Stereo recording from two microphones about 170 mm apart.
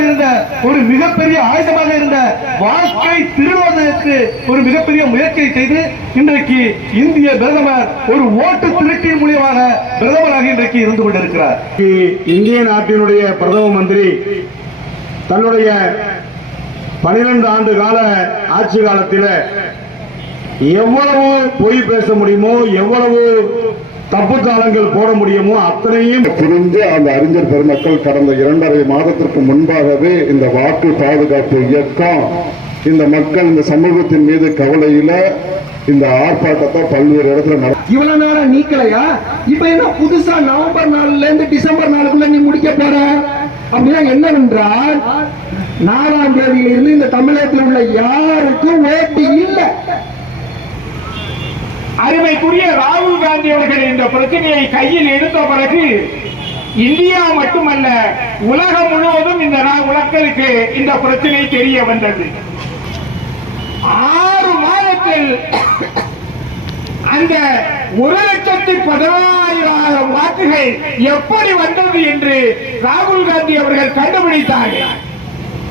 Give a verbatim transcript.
ஒரு மிகப்பெரிய ஆயுதமாக இருந்த வாக்கை திருடுவதற்கு ஒரு மிகப்பெரிய முயற்சியை செய்து இன்றைக்கு இந்திய பிரதமர் ஒரு ஓட்டு திருட்டின் மூலியமாக பிரதமராக இன்றைக்கு இருந்து கொண்டிருக்கிறார். இந்திய நாட்டினுடைய பிரதம மந்திரி தன்னுடைய பனிரெண்டு ஆண்டு கால ஆட்சி காலத்தில் எவ்வளவு பொய் பேச முடியுமோ, எவ்வளவு தப்பு தாளங்கள் போட முடியுமோ அத்தனையும் புரிந்து அந்த அறிஞர் பெருமக்கள் கடந்த இரண்டரை மாதத்திற்கு முன்பாகவே இந்த வாக்கு பாதுகாப்பு இயக்கம் இந்த மக்கள் இந்த சமூகத்தின் மீது கவலையில இந்த ஆர்ப்பாட்டத்தை பல்வேறு இடத்துல இவ்வளவு நாளா நீக்கலையா? இப்ப என்ன புதுசா நவம்பர் நாலுல இருந்து டிசம்பர் நாளுக்குள்ள நீ முடிக்க போற அப்படின்னா என்னவென்றால் நாலாம் தேதியில இருந்து இந்த தமிழகத்தில் உள்ள யாருக்கும் ஓட்டு இல்லை. அருமைக்குரிய ராகுல் காந்தி அவர்கள் இந்த பிரச்சனையை கையில் எடுத்த பிறகு இந்தியா மட்டுமல்ல உலகம் முழுவதும் இந்த மக்களுக்கு இந்த பிரச்சனை தெரிய வந்தது. ஆறு மாதத்தில் அந்த ஒரு லட்சத்தி பதினாயிரம் வாக்குகள் எப்படி வந்தது என்று ராகுல் காந்தி அவர்கள் கண்டுபிடித்தார்கள்.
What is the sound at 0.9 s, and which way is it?
A man's voice, 50° right (ahead or behind).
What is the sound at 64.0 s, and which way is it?
Speech, 55° right (ahead or behind).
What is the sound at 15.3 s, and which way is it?
A man's voice, 45° right (ahead or behind).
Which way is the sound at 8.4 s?
55° right (ahead or behind).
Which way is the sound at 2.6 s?
55° right (ahead or behind).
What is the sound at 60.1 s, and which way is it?
A man's voice, 60° right (ahead or behind).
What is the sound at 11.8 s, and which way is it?
A man's voice, 45° right (ahead or behind).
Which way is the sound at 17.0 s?
45° right (ahead or behind).